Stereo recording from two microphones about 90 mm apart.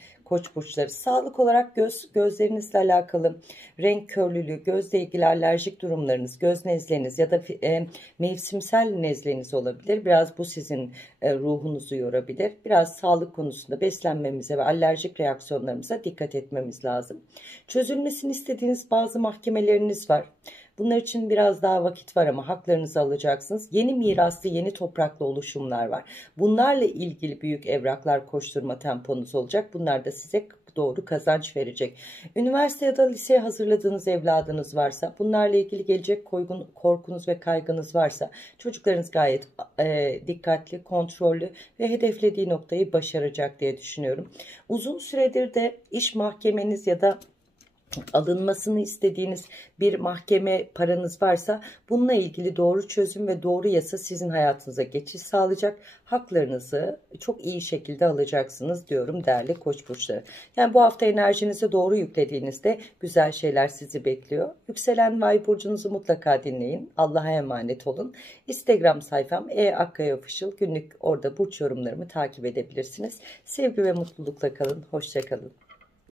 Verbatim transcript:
Koç burçları, sağlık olarak göz, gözlerinizle alakalı renk körlülüğü, gözle ilgili alerjik durumlarınız, göz nezleniz ya da e, mevsimsel nezleniz olabilir. Biraz bu sizin e, ruhunuzu yorabilir. Biraz sağlık konusunda beslenmemize ve alerjik reaksiyonlarımıza dikkat etmemiz lazım. Çözülmesini istediğiniz bazı mahkemeleriniz var. Bunlar için biraz daha vakit var ama haklarınızı alacaksınız. Yeni miraslı, yeni topraklı oluşumlar var. Bunlarla ilgili büyük evraklar koşturma temponuz olacak. Bunlar da size doğru kazanç verecek. Üniversite ya da liseye hazırladığınız evladınız varsa, bunlarla ilgili gelecek korkunuz ve kaygınız varsa, çocuklarınız gayet e, dikkatli, kontrollü ve hedeflediği noktayı başaracak diye düşünüyorum. Uzun süredir de iş mahkemeniz ya da alınmasını istediğiniz bir mahkeme paranız varsa, bununla ilgili doğru çözüm ve doğru yasa sizin hayatınıza geçiş sağlayacak. Haklarınızı çok iyi şekilde alacaksınız diyorum değerli Koç burçları. Yani bu hafta enerjinizi doğru yüklediğinizde güzel şeyler sizi bekliyor. Yükselen ve ay burcunuzu mutlaka dinleyin. Allah'a emanet olun. Instagram sayfam e akkaya official, günlük orada burç yorumlarımı takip edebilirsiniz. Sevgi ve mutlulukla kalın. Hoşça kalın.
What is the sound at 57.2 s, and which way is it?
Speech, 30° left (ahead or behind).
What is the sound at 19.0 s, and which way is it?
Speech, 20° left (ahead or behind).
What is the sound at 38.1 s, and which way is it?
Speech, 25° left (ahead or behind).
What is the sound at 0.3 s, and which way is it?
Speech, 25° left (ahead or behind).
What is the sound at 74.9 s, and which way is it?
Speech, 25° left (ahead or behind).